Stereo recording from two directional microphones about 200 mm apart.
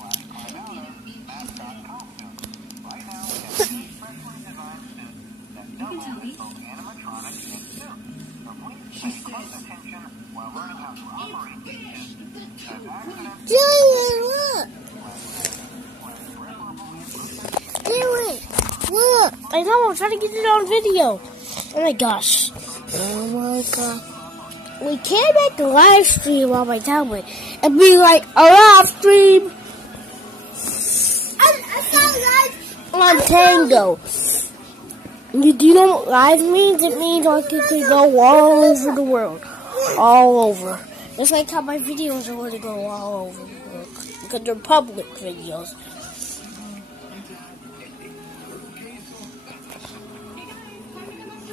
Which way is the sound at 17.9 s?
15° right (ahead or behind).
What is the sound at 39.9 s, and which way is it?
A woman's voice, 10° right (ahead or behind).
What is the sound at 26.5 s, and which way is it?
Speech, 15° right (ahead or behind).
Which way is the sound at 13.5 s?
15° right (ahead or behind).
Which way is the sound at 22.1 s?
30° left (ahead or behind).